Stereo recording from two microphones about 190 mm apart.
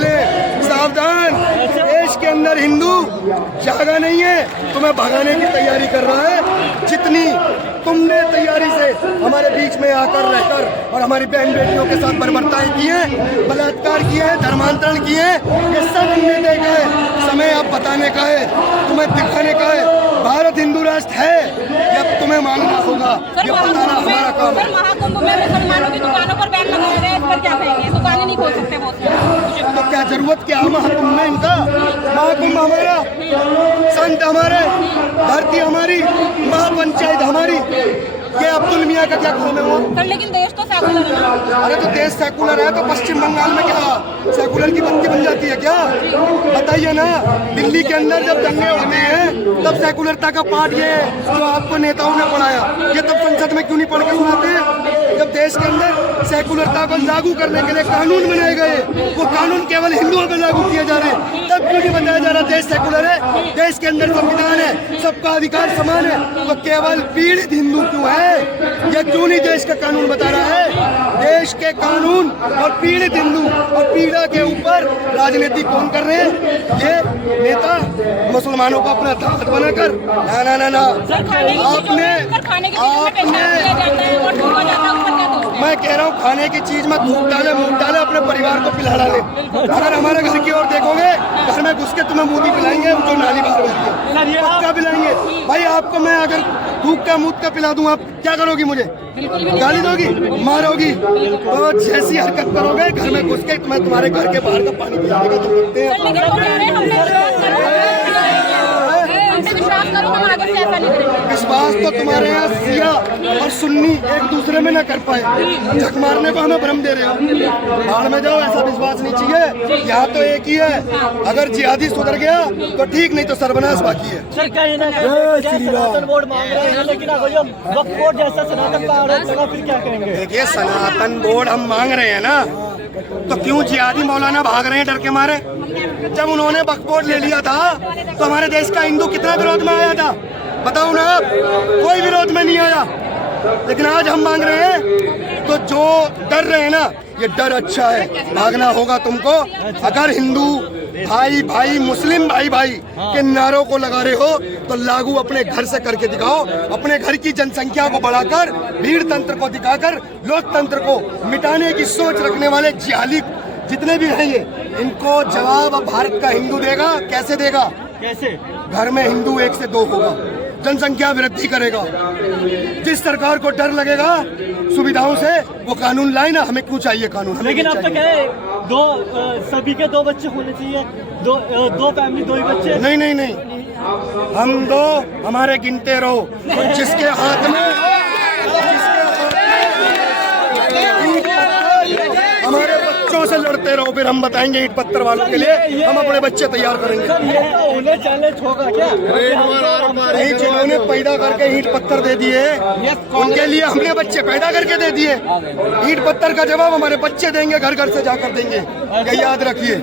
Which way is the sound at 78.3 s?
Centre (ahead or behind).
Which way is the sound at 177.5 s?
35° right (ahead or behind).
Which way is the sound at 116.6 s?
Centre (ahead or behind).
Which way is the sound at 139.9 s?
5° right (ahead or behind).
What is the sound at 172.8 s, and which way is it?
A man's voice, 10° right (ahead or behind).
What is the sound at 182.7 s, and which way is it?
A man's voice, centre (ahead or behind).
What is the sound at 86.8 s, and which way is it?
A man's voice, centre (ahead or behind).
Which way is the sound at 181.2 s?
40° right (ahead or behind).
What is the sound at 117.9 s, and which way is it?
A man's voice, 5° right (ahead or behind).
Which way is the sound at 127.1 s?
30° right (ahead or behind).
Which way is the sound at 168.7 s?
10° right (ahead or behind).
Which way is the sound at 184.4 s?
10° right (ahead or behind).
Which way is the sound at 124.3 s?
20° right (ahead or behind).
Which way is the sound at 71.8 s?
5° left (ahead or behind).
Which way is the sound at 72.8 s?
Centre (ahead or behind).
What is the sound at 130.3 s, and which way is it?
A man's voice, centre (ahead or behind).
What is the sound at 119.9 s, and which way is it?
A man's voice, centre (ahead or behind).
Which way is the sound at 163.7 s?
Centre (ahead or behind).